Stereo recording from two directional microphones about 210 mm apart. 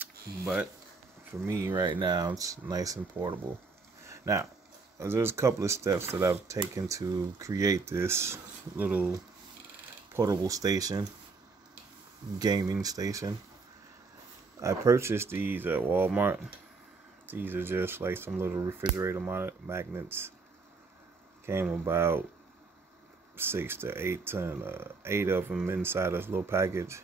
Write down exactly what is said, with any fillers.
But for me right now, it's nice and portable. Now, there's a couple of steps that I've taken to create this little portable station, gaming station. I purchased these at Walmart. These are just like some little refrigerator magnets. Came about six to eight ton, uh, eight of them inside this little package.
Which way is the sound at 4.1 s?
15° right (ahead or behind).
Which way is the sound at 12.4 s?
20° right (ahead or behind).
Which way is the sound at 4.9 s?
10° right (ahead or behind).